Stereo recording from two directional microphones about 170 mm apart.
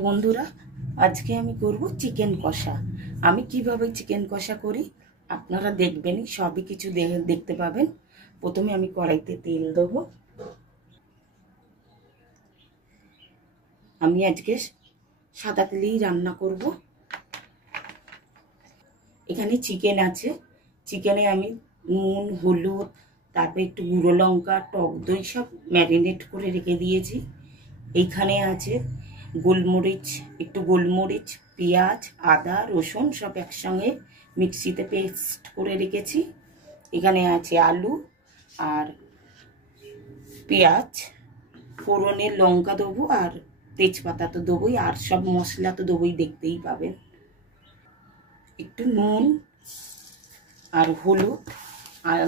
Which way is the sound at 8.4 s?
75° right (ahead or behind).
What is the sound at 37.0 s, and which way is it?
Speech, 60° right (ahead or behind).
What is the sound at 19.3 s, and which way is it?
Speech, 55° right (ahead or behind).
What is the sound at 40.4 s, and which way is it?
Speech, 65° right (ahead or behind).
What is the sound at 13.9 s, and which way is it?
Speech, 50° right (ahead or behind).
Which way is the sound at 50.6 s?
65° right (ahead or behind).